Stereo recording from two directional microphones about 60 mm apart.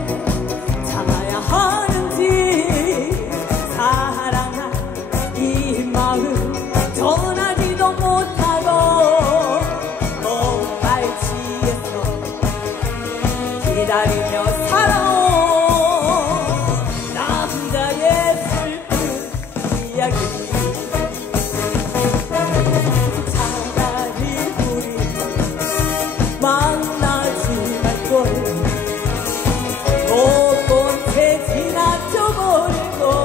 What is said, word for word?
자야 하는지 사랑한 이 마음 전하지도 못하고 목말치에서 기다리며 살아온 남자의 슬픈 이야기. 차라리 우리 만나지 말걸. 못 본 채 지나쳐버리고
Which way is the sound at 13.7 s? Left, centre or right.
Left.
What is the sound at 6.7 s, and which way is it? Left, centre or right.
Music, left.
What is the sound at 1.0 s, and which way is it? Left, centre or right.
Music, left.